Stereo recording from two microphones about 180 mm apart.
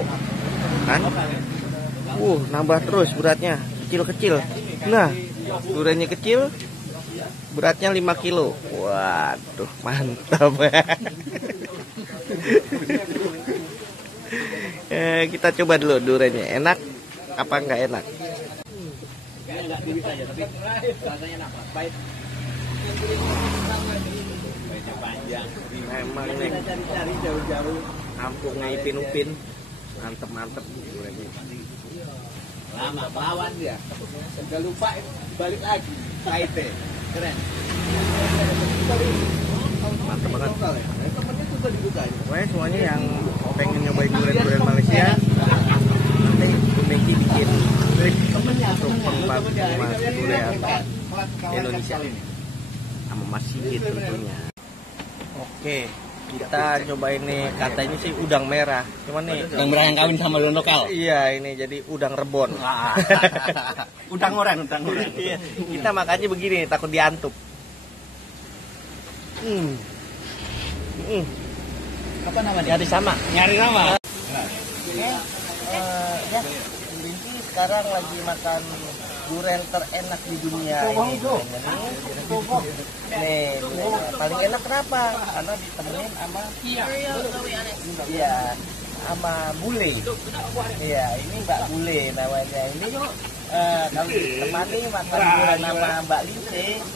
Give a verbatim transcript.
Kan? Uh, nambah terus beratnya, kecil-kecil. Nah, duriannya kecil, beratnya lima kilo. Waduh, mantap. eh, kita coba dulu duriannya, enak apa enggak enak? Memang nih, kampungnya Ipin Upin, mantep-mantep duriannya. Lama lawan dia, udah lupa balik lagi, kaite, keren. Mantap banget. Pokoknya semuanya yang pengen nyobain durian-durian Malaysia, nanti Bu Meki bikin trip untuk pengalaman durian Indonesia sama Mas Sigit tentunya. Oke, kita cobain nih, katanya sih udang merah. Cuman nih udang merah yang kawin sama udang lokal. Iya, ini jadi udang rebon. Udang oren, udang oren. Iya. Kita makannya begini, takut diantup. Hmm. Hmm. Apa namanya? Nyari sama. Nyari sama. Ini uh, ya, Linti sekarang lagi makan durian terenak di dunia ini. Nih, paling enak kenapa? Karena ditemenin sama iya, sama bule. Iya, ini Mbak Bule namanya. Ini uh, kalau ditemani makan durian sama Mbak Linti.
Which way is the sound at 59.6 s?
35° left (ahead or behind).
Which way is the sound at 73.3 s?
35° left (ahead or behind).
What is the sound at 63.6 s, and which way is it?
A man's voice, 20° left (ahead or behind).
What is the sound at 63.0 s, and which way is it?
Speech, 5° right (ahead or behind).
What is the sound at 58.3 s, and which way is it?
A man's voice, 10° right (ahead or behind).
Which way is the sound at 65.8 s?
Centre (ahead or behind).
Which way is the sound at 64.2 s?
10° left (ahead or behind).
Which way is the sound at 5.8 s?
5° left (ahead or behind).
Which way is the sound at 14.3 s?
Centre (ahead or behind).